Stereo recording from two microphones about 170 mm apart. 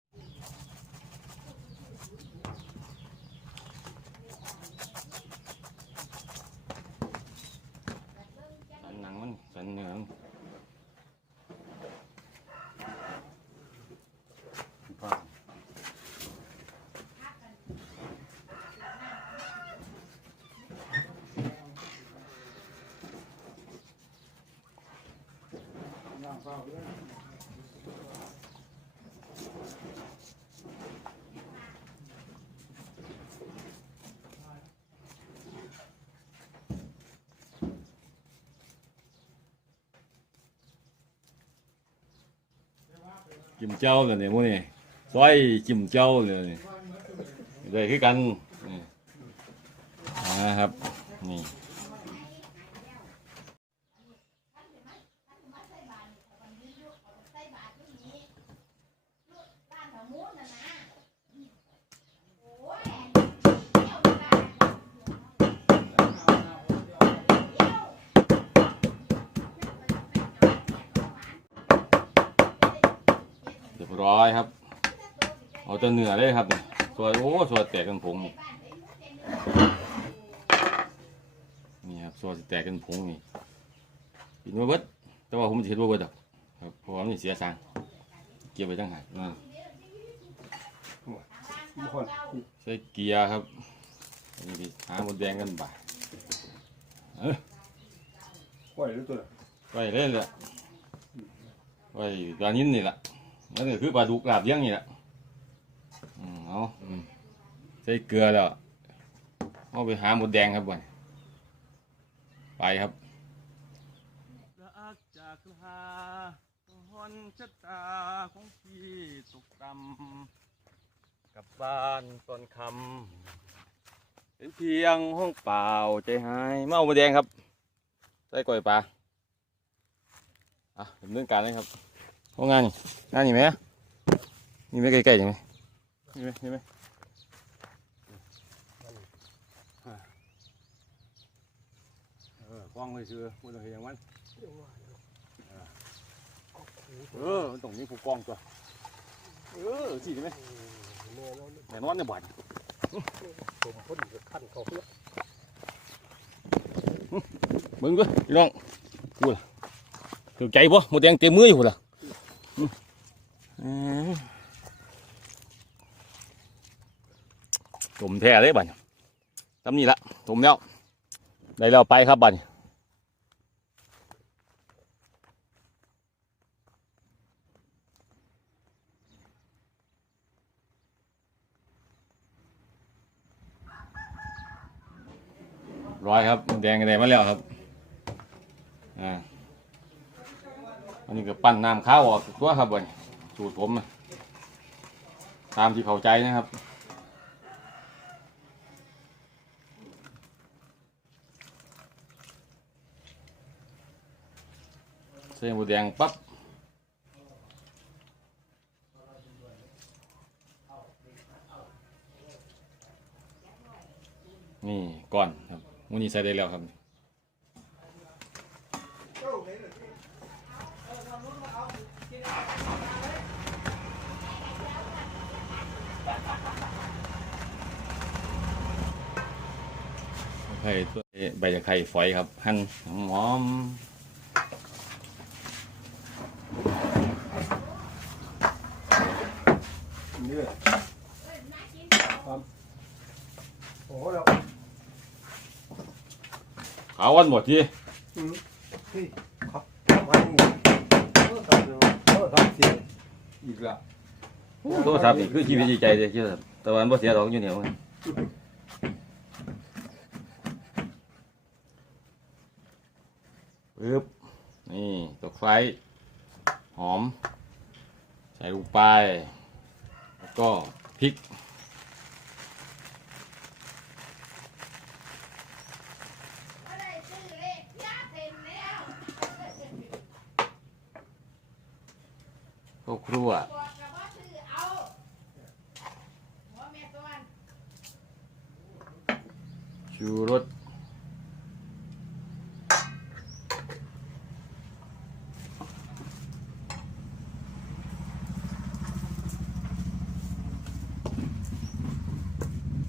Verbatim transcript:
สันหนังมันสันเนื้อฟังเปล่าเลยจิ้มเจ้าเลยเนี่ยพวกนี้ซอยจิ้มเจ้าเลยเลยคือกันนะครับนี่ร้อยครับเอาแต่เนื้อเลยครับส่วนโอ้ส่วนแตกกันผงนี่ครับส่วนแตกกันผงนี่กินมาเบิดแต่ว่าผมจะเห็นว่าเบิดครับเพราะว่ามันเสียสารเกี่ยวไปตั้งหากนั่นใส่เกียร์ครับนี่หาหมดแดงกันบ่าเออไหวเลยตัวไหวเลยแหละไหวตอนนี้นี่แหละนั่นก็คือปลาดุกลาบเลี้ยงนี่แหละเอาใส่เกลือแล้วเอาไปหาหมดแดงครับบ่อยไปครับรักจากลาหอนชะตาของพี่ตกต่ำกับบ้านตอนคำเป็นเพียงห้องเปล่าใจหายเมาหมดแดงครับใส่ก้อยปลาอ่ะดำเนินการเลยครับห้องงานนี่งานนี่ไหมนี่ไหมใกล้ๆยังไงนี่ไหมนี่ไหมเออกล้องเลยชื่อมันต้องเห็นอย่างมันเออมันต้องมีผู้กล้องตัวเออสิใช่ไหมแหนนวันเนี่ยบ่อยผมพ่นขั้นเขาเพื่อมึงด้วยพี่น้องกูล่ะถูกใจปะหมดแดงเต็มมืออยู่ล่ะ ตุ่มแท้เลยบัดทำนี่ละตุ่มแล้วได้แล้วไปครับบัดร้อยครับแดงแดงมาแล้วครับอ่าอันนี้ก็ปั้นน้ำข้าวออกตัวครับบัดสูตรผมตามที่เข้าใจนะครับใส่หมูแดงปั๊บนี่ก่อนครับมูนี่ใส่ได้แล้วครับไข่ตัวใบตะไคร้ฝอยครับหั่นหอมเนื้อโอ้โหแล้วขาววันหมดทีอืมพี่ครับวันนี้โทรศัพท์โทรศัพท์เสียอีกละโทรศัพท์นี่คือชีวิตใจเลยเชื่อแต่วันบ่เสียดอกอยู่เหนียวปึ๊บนี่ตะไคร้หอมใส่ลงไปแล้วก็พริกข้าวครัวชูรส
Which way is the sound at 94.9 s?
40° right (ahead or behind).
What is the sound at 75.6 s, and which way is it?
Speech, 35° right (ahead or behind).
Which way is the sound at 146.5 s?
Centre (ahead or behind).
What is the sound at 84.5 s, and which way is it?
Speech, 50° right (ahead or behind).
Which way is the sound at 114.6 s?
15° right (ahead or behind).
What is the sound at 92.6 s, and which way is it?
Speech, 45° right (ahead or behind).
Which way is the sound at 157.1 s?
15° left (ahead or behind).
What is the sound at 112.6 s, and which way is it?
Speech, 45° right (ahead or behind).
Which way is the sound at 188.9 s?
45° right (ahead or behind).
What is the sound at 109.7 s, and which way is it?
Speech, 45° right (ahead or behind).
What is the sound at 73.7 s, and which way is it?
Speech, 35° right (ahead or behind).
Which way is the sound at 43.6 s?
45° right (ahead or behind).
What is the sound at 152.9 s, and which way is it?
Speech, 5° right (ahead or behind).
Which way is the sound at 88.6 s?
35° right (ahead or behind).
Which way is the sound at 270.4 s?
40° right (ahead or behind).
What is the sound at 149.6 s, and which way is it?
Speech, 10° left (ahead or behind).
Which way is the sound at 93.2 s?
45° right (ahead or behind).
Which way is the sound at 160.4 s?
40° left (ahead or behind).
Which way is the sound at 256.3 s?
10° right (ahead or behind).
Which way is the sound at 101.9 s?
45° right (ahead or behind).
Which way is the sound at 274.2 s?
10° right (ahead or behind).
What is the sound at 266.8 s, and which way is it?
Speech, 20° right (ahead or behind).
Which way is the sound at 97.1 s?
40° right (ahead or behind).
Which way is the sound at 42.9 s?
25° right (ahead or behind).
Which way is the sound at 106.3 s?
40° right (ahead or behind).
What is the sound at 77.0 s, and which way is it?
Speech, 35° right (ahead or behind).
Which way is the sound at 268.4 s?
35° right (ahead or behind).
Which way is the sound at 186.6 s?
45° right (ahead or behind).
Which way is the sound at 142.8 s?
10° left (ahead or behind).